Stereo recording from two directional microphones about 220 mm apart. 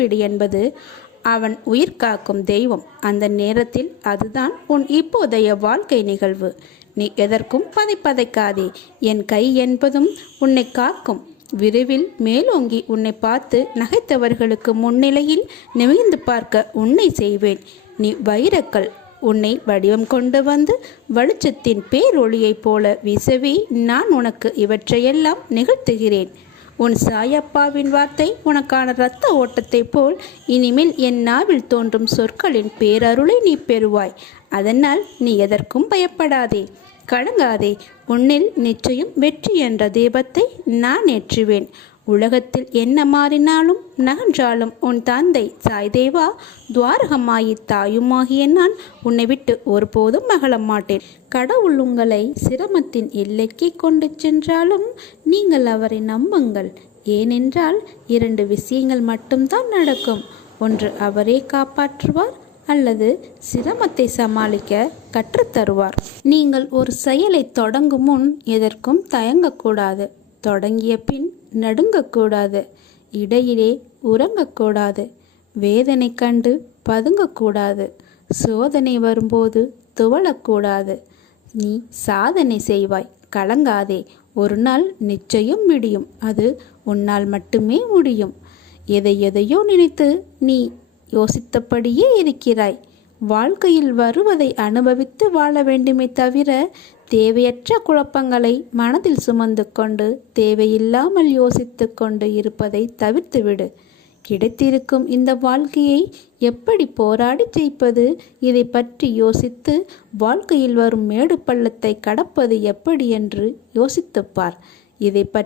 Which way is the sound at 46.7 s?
45° left (ahead or behind).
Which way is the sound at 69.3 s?
50° left (ahead or behind).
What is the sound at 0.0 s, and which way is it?
A woman's voice, 45° left (ahead or behind).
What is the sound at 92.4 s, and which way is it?
Speech, 45° left (ahead or behind).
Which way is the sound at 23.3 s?
45° left (ahead or behind).